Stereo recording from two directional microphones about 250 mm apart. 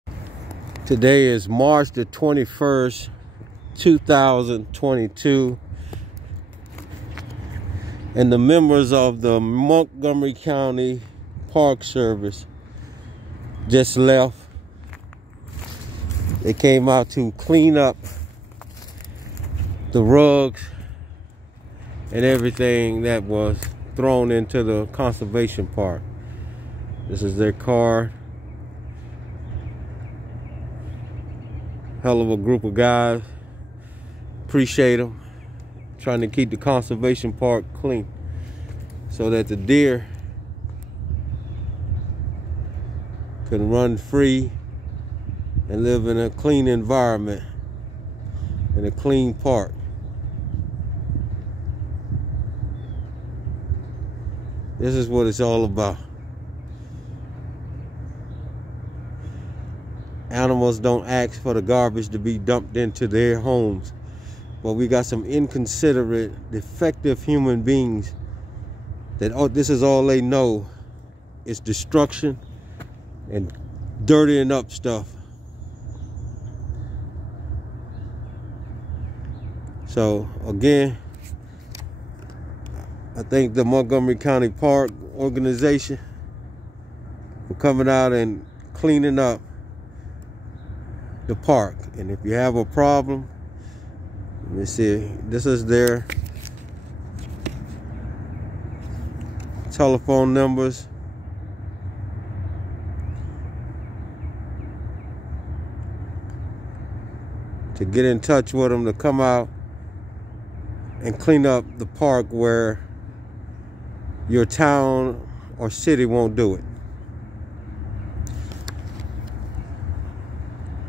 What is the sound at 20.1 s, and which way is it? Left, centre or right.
Speech, centre.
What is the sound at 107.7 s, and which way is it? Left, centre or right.
Speech, centre.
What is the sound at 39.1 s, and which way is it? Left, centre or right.
Speech, centre.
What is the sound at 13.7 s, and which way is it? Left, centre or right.
Speech, right.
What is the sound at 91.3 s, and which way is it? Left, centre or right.
Speech, centre.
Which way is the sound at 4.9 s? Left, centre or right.
Centre.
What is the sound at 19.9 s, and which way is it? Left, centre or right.
Speech, centre.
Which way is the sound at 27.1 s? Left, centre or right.
Centre.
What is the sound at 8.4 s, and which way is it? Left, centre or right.
Speech, right.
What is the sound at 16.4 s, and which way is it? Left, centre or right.
Speech, centre.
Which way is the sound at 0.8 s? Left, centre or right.
Centre.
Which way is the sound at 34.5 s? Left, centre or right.
Centre.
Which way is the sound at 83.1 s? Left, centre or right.
Centre.